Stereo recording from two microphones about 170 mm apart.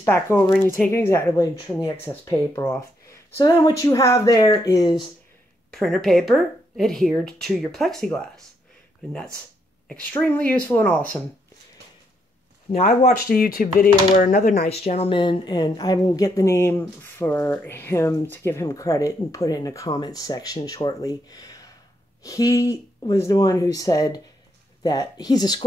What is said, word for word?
back over and you take an X-Acto blade and trim the excess paper off. So then what you have there is printer paper adhered to your plexiglass. And that's extremely useful and awesome. Now, I watched a YouTube video where another nice gentleman, and I will get the name for him to give him credit and put it in the comments section shortly. He was the one who said that he's a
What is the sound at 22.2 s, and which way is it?
Speech, 20° left (ahead or behind).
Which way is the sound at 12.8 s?
65° left (ahead or behind).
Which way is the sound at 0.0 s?
15° left (ahead or behind).